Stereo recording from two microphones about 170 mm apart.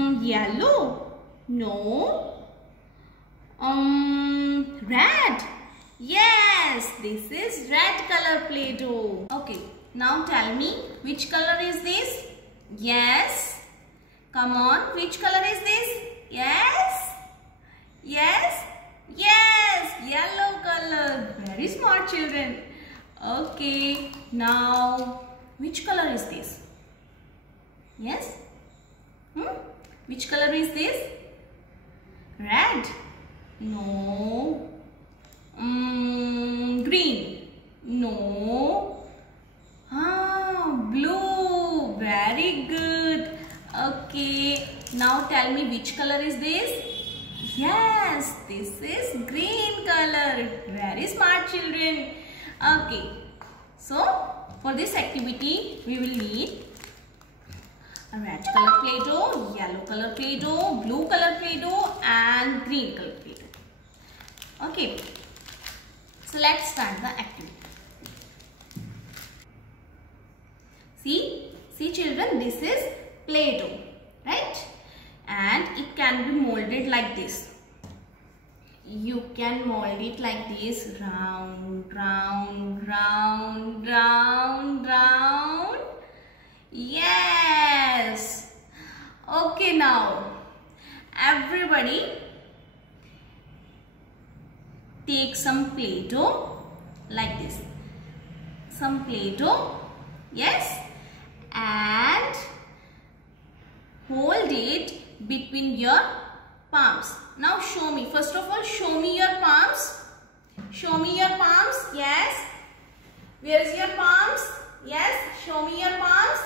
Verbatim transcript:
Yellow? No. Um, red? Yes, this is red color Play-Doh. Okay, now tell me, which color is this? Yes. Come on, which color is this? Yes. Yes. Yes, yellow color. Very smart children. Okay, now which color is this? Yes? Hmm? Which color is this? Red? No. Um, green? No. Ah, blue. Very good. Okay, now tell me which color is this? Yes, this is green color. Very smart children. Okay, so for this activity we will need a red color Play-Doh, yellow color Play-Doh, blue color Play-Doh and green color Play-Doh. Okay, so let's start the activity. See, see children, this is Play-Doh, right? And it can be molded like this. You can mold it like this, round, round, round, round, round. Yes. Okay, now everybody take some Play-Doh like this. Some Play-Doh, yes, and hold it between your palms. Now show me. First of all, show me your palms. Show me your palms. Yes. Where is your palms? Yes. Show me your palms.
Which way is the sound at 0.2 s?
65° left (ahead or behind).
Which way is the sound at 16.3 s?
75° left (ahead or behind).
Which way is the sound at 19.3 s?
70° left (ahead or behind).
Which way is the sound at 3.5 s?
70° left (ahead or behind).